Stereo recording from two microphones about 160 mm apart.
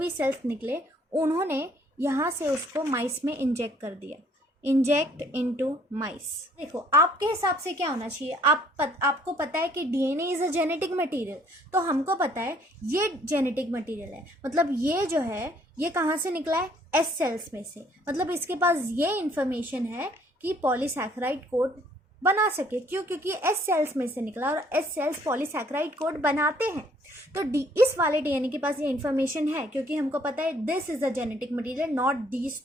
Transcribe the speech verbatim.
भी सेल्स निकले, उन्होंने यहाँ से उसको माइस में इंजेक्ट कर दिया, इंजेक्ट इनटू माइस। देखो आपके हिसाब से क्या होना चाहिए, आप पत, आपको पता है कि DNA is a genetic material, तो हमको पता है ये जेनेटिक मटेरियल है, मतलब ये जो है ये कहाँ से निकला है, एस सेल्स में से, मतलब इसके पास ये इंफॉर्मेशन है कि पॉलीसैकेराइड कोड बना सके। क्यों? क्योंकि एस सेल्स में से निकला और एस सेल्स पॉलीसैकेराइड कोड बनाते हैं। तो डी इस वाले डीएनए के पास ये इन्फॉर्मेशन है, क्योंकि हमको पता है this is a genetic material, not these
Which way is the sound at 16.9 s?
15° right (ahead or behind).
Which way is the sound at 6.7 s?
15° right (ahead or behind).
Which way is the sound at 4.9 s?
15° right (ahead or behind).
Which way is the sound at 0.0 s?
10° right (ahead or behind).